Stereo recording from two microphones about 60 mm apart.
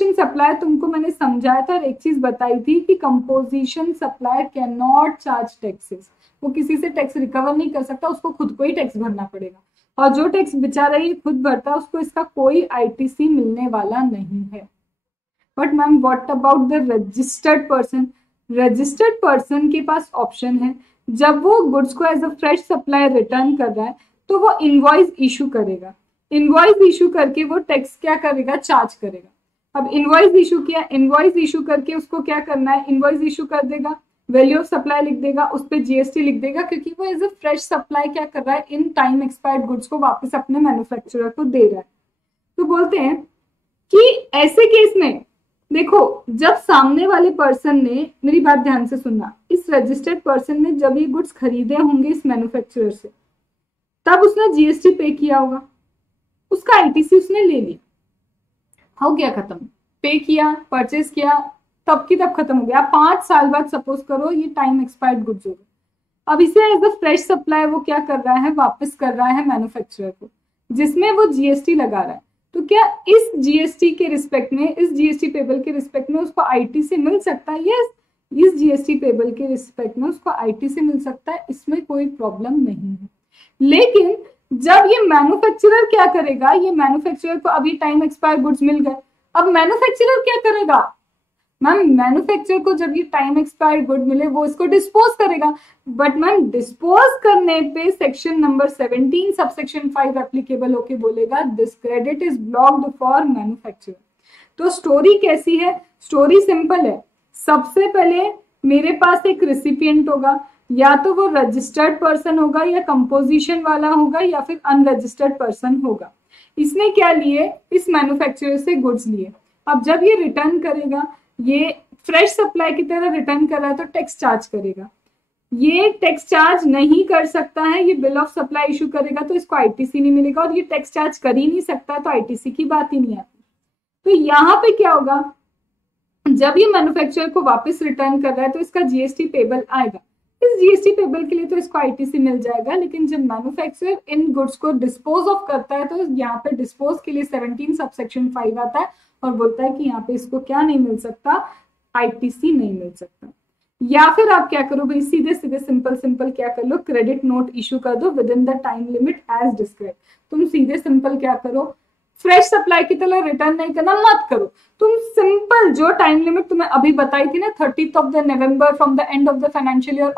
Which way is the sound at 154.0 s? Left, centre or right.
Centre.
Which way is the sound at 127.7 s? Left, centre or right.
Centre.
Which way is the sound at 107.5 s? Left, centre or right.
Centre.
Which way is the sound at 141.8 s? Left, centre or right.
Centre.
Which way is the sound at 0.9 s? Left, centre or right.
Centre.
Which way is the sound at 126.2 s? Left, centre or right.
Right.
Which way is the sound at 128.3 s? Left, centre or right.
Centre.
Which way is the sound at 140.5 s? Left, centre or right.
Right.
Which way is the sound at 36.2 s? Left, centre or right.
Centre.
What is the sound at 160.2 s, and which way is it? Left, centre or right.
A woman's voice, centre.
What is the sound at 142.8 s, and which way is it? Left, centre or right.
A woman's voice, centre.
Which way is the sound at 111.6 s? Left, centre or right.
Centre.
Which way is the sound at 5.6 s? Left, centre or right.
Centre.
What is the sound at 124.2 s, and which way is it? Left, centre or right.
Speech, centre.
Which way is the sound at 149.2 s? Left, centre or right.
Centre.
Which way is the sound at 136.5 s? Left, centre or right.
Centre.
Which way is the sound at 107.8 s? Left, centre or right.
Centre.